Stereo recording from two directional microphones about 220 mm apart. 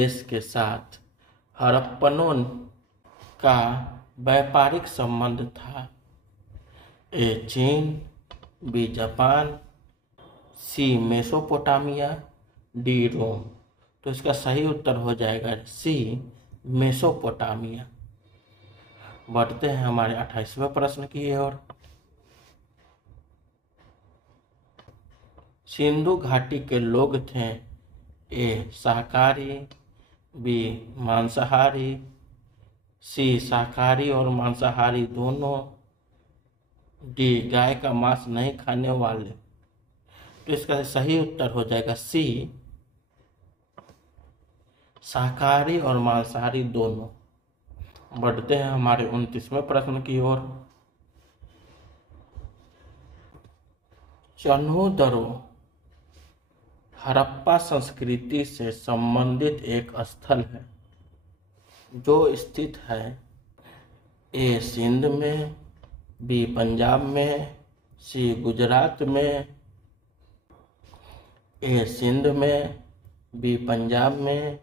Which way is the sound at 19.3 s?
20° right (ahead or behind).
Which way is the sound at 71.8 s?
15° right (ahead or behind).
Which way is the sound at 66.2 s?
90° right.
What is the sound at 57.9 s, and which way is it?
Speech, 90° right.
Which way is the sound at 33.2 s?
25° right (ahead or behind).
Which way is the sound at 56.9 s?
15° right (ahead or behind).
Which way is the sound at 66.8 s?
15° right (ahead or behind).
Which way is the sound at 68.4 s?
20° right (ahead or behind).